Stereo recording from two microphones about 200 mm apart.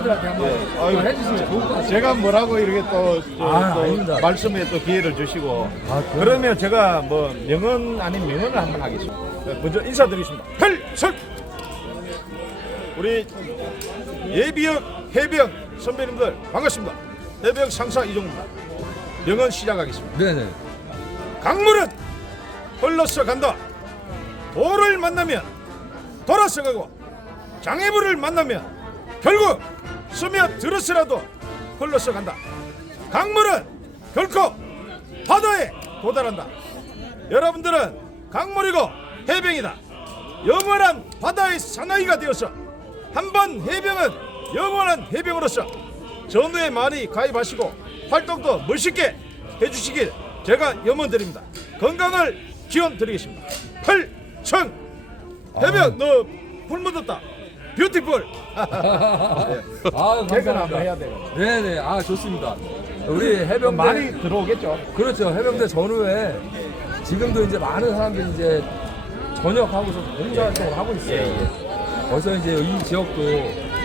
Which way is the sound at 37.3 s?
Centre (ahead or behind).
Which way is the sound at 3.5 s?
10° left (ahead or behind).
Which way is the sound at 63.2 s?
10° left (ahead or behind).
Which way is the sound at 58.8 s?
55° left (ahead or behind).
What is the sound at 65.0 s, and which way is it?
A man's voice, 15° left (ahead or behind).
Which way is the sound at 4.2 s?
5° right (ahead or behind).